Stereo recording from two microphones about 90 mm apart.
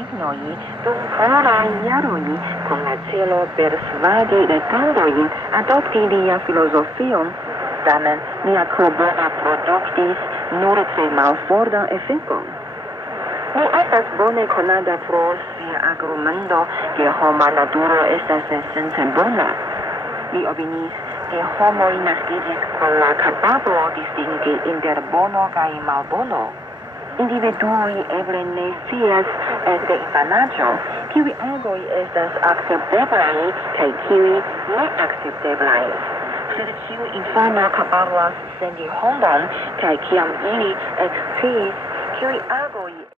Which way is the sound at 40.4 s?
55° right (ahead or behind).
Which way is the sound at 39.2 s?
40° right (ahead or behind).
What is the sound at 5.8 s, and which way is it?
Speech, 60° right (ahead or behind).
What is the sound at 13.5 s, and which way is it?
Speech, 45° right (ahead or behind).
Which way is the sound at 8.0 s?
45° right (ahead or behind).